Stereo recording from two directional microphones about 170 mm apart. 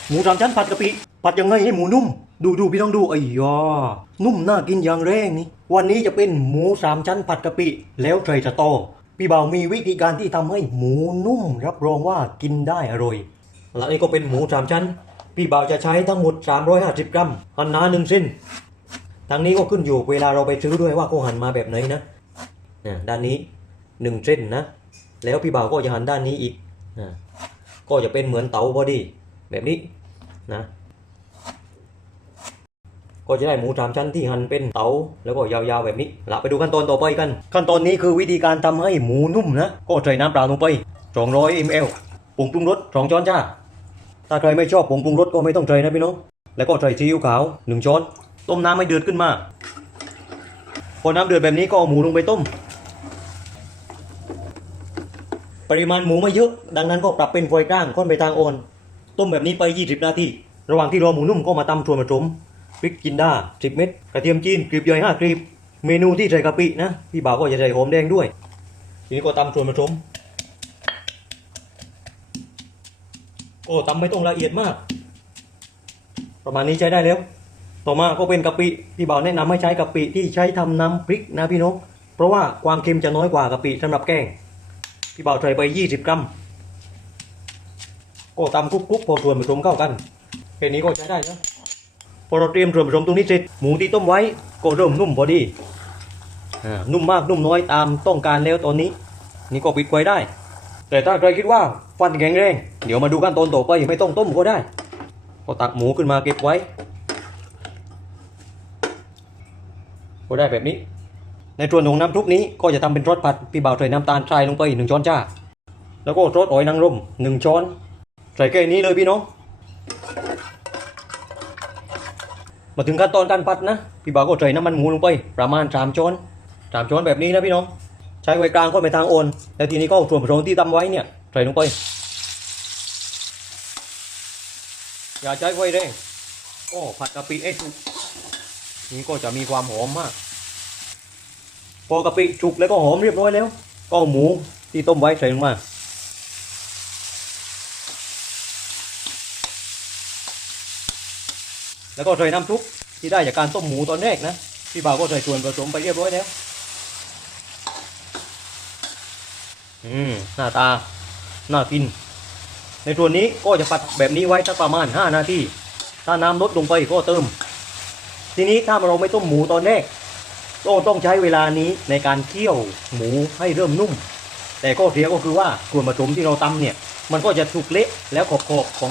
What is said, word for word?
หมูสามชั้นผัดกะปิผัดยังไงให้หมูนุ่มดูดูพี่ต้องดูไอ้ยานุ่มน่ากินอย่างแรงนี่วันนี้จะเป็นหมูสามชั้นผัดกะปิแล้วใส่สตอพี่บ่าวมีวิธีการที่ทำให้หมูนุ่มรับรองว่ากินได้อร่อยและนี่ก็เป็นหมูสามชั้นพี่บ่าวจะใช้ทั้งหมดสามร้อยห้าสิบกรัมหั่นหนาหนึ่งเส้นทางนี้ก็ขึ้นอยู่เวลาเราไปซื้อด้วยว่าเขาหั่นมาแบบไหนนะเนี่ยด้านนี้หนึ่งเส้นนะแล้วพี่บ่าวก็จะหั่นด้านนี้อีกนะก็จะเป็นเหมือนเต๋าพอดีแบบนี้นะก็จะได้หมูสามชั้นที่หั่นเป็นเต๋าแล้วก็ยาวๆแบบนี้เราไปดูขั้นตอนต่อไปกันขั้นตอนนี้คือวิธีการทำให้หมูนุ่มนะก็ใส่น้ำเปล่าลงไปสองร้อยมิลลิลิตรผงปรุงรสสองช้อนชาถ้าใครไม่ชอบผงปรุงรสก็ไม่ต้องใส่นะพี่น้องแล้วก็ใส่ซีอิ๊วขาวหนึ่งช้อนต้มน้ำให้เดือดขึ้นมาพอน้ำเดือดแบบนี้ก็เอาหมูลงไปต้มปริมาณหมูไม่เยอะดังนั้นก็ปรับเป็นไฟกลางค่อนไปทางอ่อนต้มแบบนี้ไปยี่สิบนาทีระหว่างที่รอหมูนุ่มก็มาตำส่วนผสมพริกจินดาสิบเม็ดกระเทียมจีนกรีบย่อยห้ากรีบเมนูที่ใส่กะปินะพี่บ่าวก็จะใส่หอมแดงด้วยทีนี้ก็ตำส่วนผสมก็ตำไม่ต้องละเอียดมากประมาณนี้ใช้ได้แล้วต่อมาก็เป็นกะปิพี่บ่าวแนะนำให้ใช้กะปิที่ใช้ทำน้ำพริกนะพี่น้องเพราะว่าความเค็มจะน้อยกว่ากะปิสำหรับแกงพี่บ่าวใส่ไปยี่สิบกรัมก็ตำคลุกๆพอส่วนผสมเข้ากันแค่นี้ก็ใช้ได้แล้วพอเราเตรียมส่วนผสมตรงนี้เสร็จหมูที่ต้มไว้ก็เริ่มนุ่มพอดีอ่านุ่มมากนุ่มน้อยตามต้องการแล้วตอนนี้นี่ก็ปิดไว้ได้แต่ถ้าใครคิดว่าฟันแข็งแรงเดี๋ยวมาดูขั้นตอนต่อไปไม่ต้องต้มก็ได้ก็ตักหมูขึ้นมาเก็บไว้ก็ได้แบบนี้ในส่วนของน้ำซุปนี้ก็จะทำเป็นซอสผัดพี่บ่าวใส่น้ำตาลทรายลงไปหนึ่งช้อนชาแล้วก็ซอสหอยนางรมหนึ่งช้อนใส่แค่นี้เลยพี่น้องมาถึงขั้นตอนการผัดนะพี่บ่าวก็ใส่น้ำมันหมูลงไปประมาณสามช้อนสามช้อนแบบนี้นะพี่น้องใช้ไฟกลางค่อนไปทางอ่อนแล้วทีนี้ก็ส่วนผสมที่ทำไว้เนี่ยใส่ลงไปอย่าใช้ไฟแรงโอ้ผัดกะปิเอ็ดนี่ก็จะมีความหอมมากพอกะปิสุกแล้วก็หอมเรียบร้อยแล้วก็หมูที่ต้มไว้ใส่ลงมาแล้วก็ใส่น้ำซุปที่ได้จากการต้มหมูตอนแรกนะพี่บ่าวก็ใส่ส่วนผสมไปเรียบร้อยแล้วอืมหน้าตาน่ากินในส่วนนี้ก็จะผัดแบบนี้ไว้สักประมาณห้านาทีถ้าน้ำลดลงไปก็เติมทีนี้ถ้าเราไม่ต้มหมูตอนแรกก็ต้องใช้เวลานี้ในการเคี่ยวหมูให้เริ่มนุ่มแต่ก็เสียก็คือว่าส่วนผสมที่เราตำเนี่ยมันก็จะถูกเละแล้วขอบๆของ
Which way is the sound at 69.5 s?
45° left (ahead or behind).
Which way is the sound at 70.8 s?
10° left (ahead or behind).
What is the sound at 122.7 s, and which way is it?
A man's voice, centre (ahead or behind).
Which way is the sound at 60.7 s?
5° left (ahead or behind).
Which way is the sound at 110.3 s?
20° right (ahead or behind).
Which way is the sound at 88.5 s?
25° left (ahead or behind).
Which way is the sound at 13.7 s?
25° left (ahead or behind).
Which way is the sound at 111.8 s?
5° left (ahead or behind).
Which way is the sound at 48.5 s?
5° right (ahead or behind).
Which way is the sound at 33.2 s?
15° left (ahead or behind).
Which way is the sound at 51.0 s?
Centre (ahead or behind).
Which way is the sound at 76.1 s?
20° left (ahead or behind).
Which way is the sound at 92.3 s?
5° right (ahead or behind).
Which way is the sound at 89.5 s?
25° left (ahead or behind).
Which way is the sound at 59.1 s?
35° left (ahead or behind).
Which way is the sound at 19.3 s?
30° left (ahead or behind).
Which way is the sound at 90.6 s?
25° left (ahead or behind).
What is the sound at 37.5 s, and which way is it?
Speech, centre (ahead or behind).